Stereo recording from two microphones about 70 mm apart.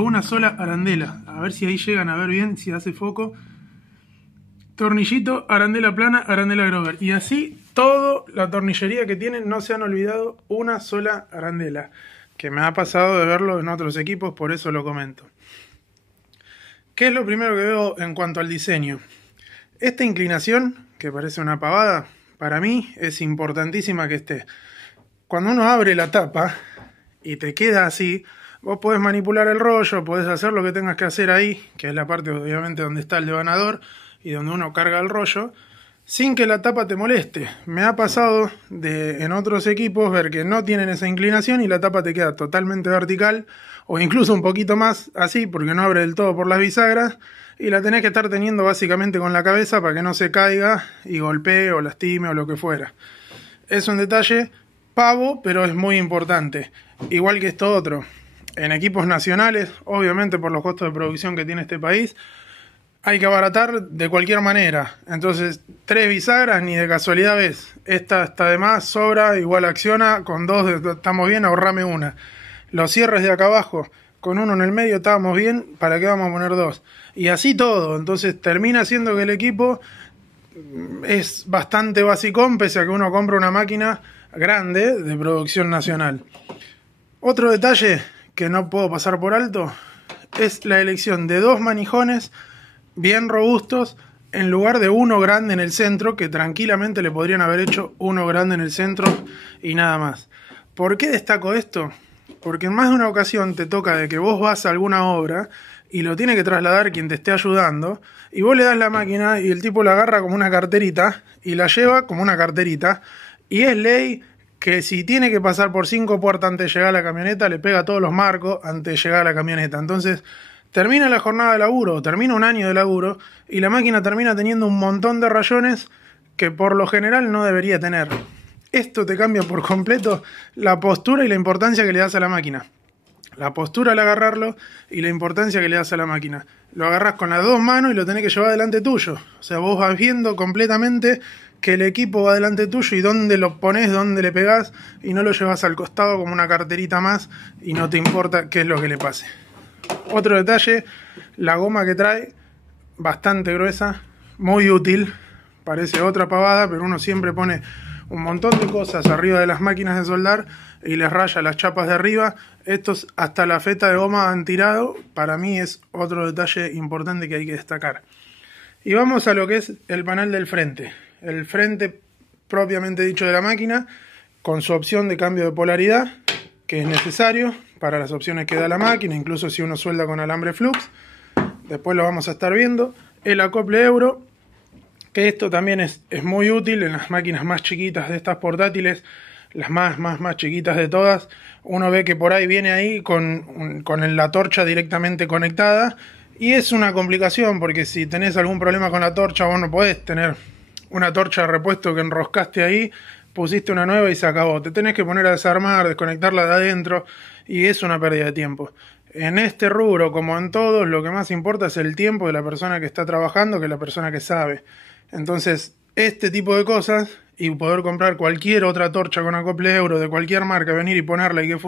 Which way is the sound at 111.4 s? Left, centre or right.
Right.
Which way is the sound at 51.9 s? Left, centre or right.
Right.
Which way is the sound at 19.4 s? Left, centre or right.
Right.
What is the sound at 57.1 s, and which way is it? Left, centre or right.
A man's voice, right.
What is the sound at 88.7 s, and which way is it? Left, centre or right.
Speech, right.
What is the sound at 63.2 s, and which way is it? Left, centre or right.
A man's voice, right.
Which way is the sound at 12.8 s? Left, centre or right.
Right.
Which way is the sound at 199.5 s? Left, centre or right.
Right.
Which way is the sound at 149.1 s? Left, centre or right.
Right.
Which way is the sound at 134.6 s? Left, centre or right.
Right.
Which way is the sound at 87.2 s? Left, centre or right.
Right.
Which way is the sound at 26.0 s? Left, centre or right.
Right.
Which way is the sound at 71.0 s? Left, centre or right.
Right.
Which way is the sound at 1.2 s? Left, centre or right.
Left.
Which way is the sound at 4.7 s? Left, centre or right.
Centre.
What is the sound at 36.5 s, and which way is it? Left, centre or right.
Speech, right.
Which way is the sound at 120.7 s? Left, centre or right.
Right.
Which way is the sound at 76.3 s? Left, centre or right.
Right.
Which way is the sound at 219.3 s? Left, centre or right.
Right.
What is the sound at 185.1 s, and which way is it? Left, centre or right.
Speech, right.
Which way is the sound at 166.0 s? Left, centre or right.
Right.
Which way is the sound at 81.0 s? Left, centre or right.
Right.